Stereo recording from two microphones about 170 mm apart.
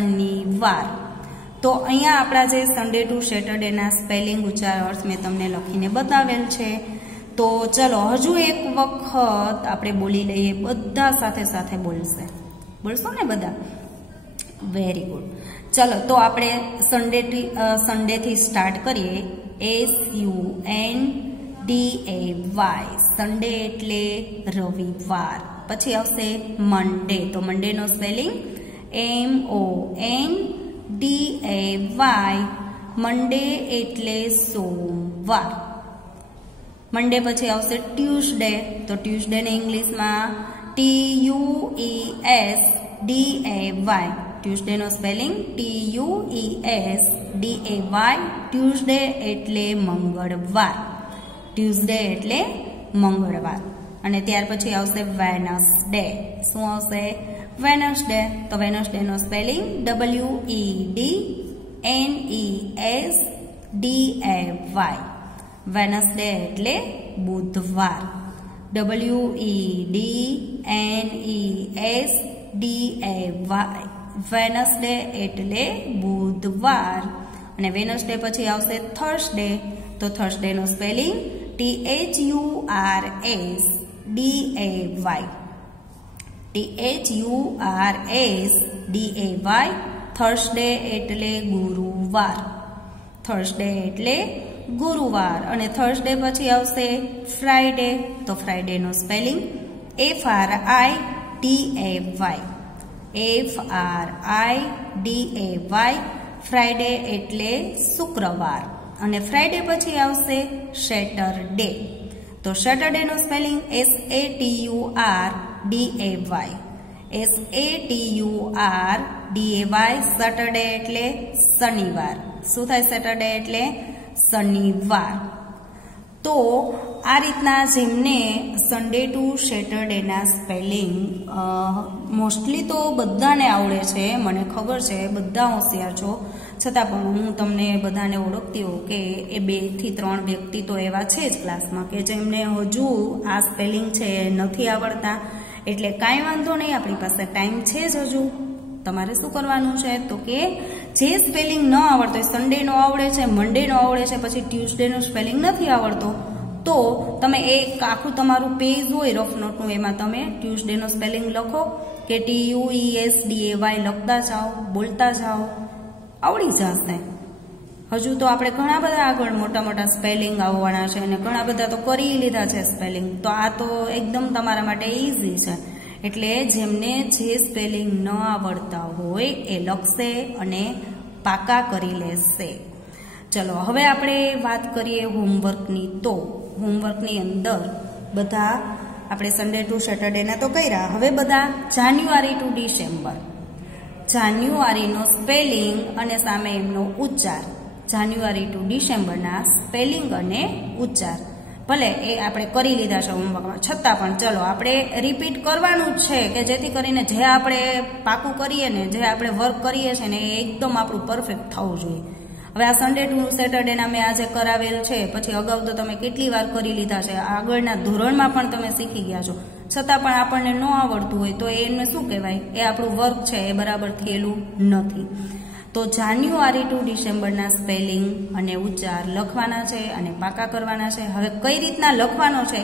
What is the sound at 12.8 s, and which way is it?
A woman's voice, 5° right (ahead or behind).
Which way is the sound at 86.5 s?
10° right (ahead or behind).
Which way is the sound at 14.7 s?
10° right (ahead or behind).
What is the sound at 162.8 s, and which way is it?
A woman's voice, 10° right (ahead or behind).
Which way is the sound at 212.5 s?
10° right (ahead or behind).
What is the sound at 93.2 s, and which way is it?
A woman's voice, 5° right (ahead or behind).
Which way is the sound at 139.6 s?
10° right (ahead or behind).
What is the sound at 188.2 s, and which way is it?
A woman's voice, 20° right (ahead or behind).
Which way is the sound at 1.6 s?
10° right (ahead or behind).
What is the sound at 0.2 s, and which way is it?
Music, 10° right (ahead or behind).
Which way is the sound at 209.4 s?
10° right (ahead or behind).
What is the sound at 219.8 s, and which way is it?
A woman's voice, 10° right (ahead or behind).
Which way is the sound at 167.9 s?
10° right (ahead or behind).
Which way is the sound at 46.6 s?
10° right (ahead or behind).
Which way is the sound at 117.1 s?
10° right (ahead or behind).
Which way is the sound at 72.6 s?
10° right (ahead or behind).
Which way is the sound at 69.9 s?
10° right (ahead or behind).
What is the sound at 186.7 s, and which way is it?
A woman's voice, 10° right (ahead or behind).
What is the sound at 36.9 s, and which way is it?
A woman's voice, 10° right (ahead or behind).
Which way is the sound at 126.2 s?
10° right (ahead or behind).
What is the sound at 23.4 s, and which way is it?
A woman's voice, 5° right (ahead or behind).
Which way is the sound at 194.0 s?
10° right (ahead or behind).